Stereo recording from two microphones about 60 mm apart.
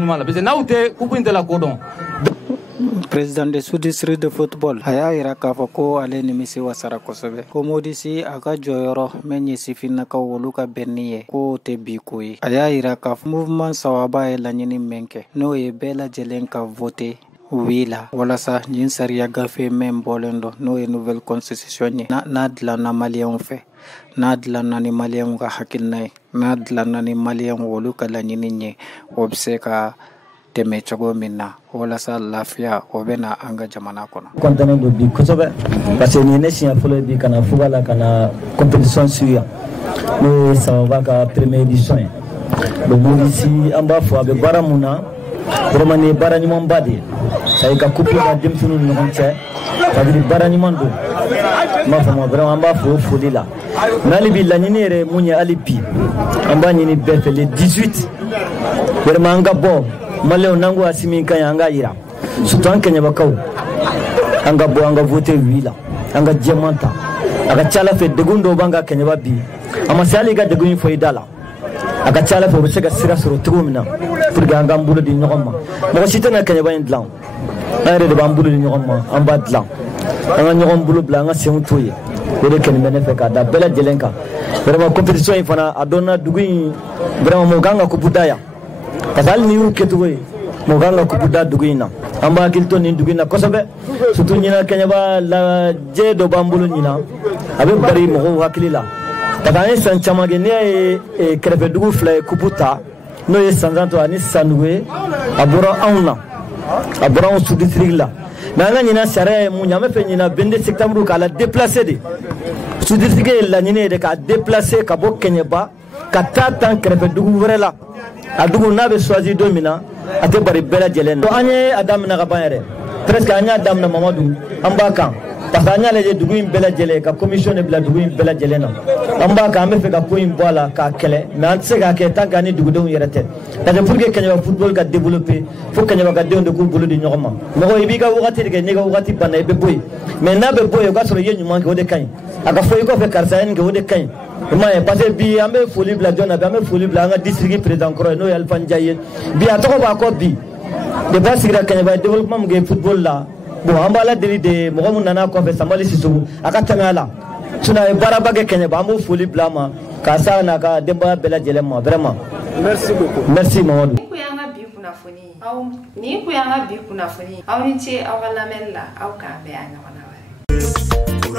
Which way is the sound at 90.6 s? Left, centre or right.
Centre.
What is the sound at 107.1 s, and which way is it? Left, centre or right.
A man's voice, centre.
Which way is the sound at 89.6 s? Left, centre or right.
Centre.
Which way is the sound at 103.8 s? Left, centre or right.
Centre.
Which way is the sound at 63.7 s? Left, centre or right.
Left.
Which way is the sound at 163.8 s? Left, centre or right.
Centre.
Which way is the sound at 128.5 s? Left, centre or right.
Centre.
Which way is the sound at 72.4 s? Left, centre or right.
Centre.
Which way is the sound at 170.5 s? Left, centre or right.
Centre.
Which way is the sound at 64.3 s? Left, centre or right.
Centre.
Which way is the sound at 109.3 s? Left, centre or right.
Centre.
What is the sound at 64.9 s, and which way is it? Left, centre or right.
A man's voice, centre.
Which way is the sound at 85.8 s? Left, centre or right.
Centre.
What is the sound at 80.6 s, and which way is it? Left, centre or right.
A man's voice, centre.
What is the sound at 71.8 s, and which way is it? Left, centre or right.
Run, centre.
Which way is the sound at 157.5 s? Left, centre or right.
Centre.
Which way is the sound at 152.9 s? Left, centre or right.
Centre.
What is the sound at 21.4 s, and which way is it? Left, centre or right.
Speech, centre.